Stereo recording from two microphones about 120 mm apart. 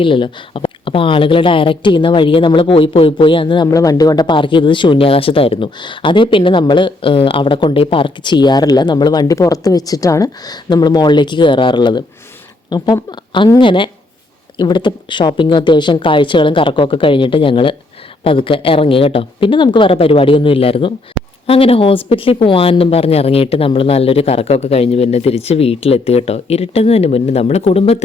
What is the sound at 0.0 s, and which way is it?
Speech, 45° left (ahead or behind).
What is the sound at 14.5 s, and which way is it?
Speech, 40° left (ahead or behind).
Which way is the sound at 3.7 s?
30° left (ahead or behind).